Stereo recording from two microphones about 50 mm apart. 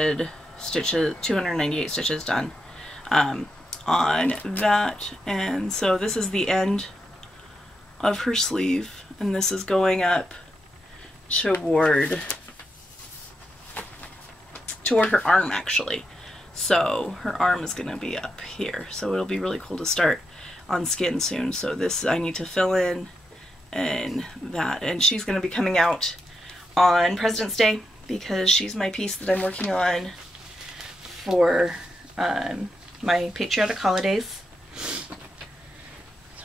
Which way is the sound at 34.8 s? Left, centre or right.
Centre.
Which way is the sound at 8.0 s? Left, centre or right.
Centre.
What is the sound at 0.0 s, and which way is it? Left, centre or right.
Speech, centre.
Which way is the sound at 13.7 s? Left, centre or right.
Left.